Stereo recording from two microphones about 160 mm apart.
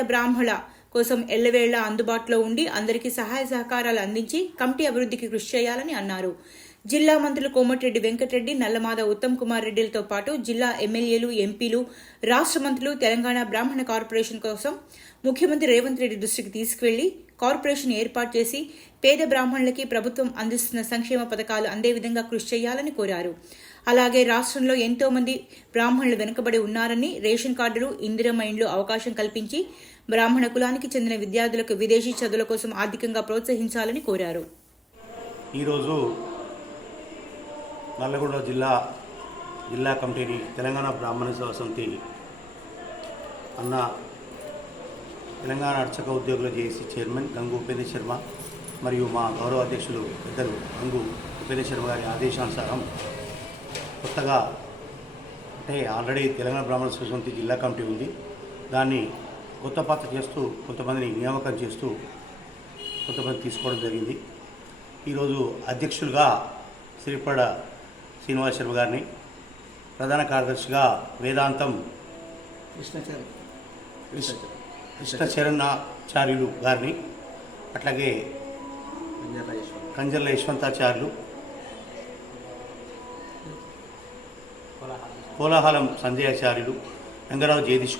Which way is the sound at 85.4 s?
15° right (ahead or behind).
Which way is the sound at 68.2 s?
15° right (ahead or behind).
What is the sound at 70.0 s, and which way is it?
A man's voice, 15° right (ahead or behind).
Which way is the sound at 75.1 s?
15° right (ahead or behind).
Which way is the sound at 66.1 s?
15° right (ahead or behind).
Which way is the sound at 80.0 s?
15° right (ahead or behind).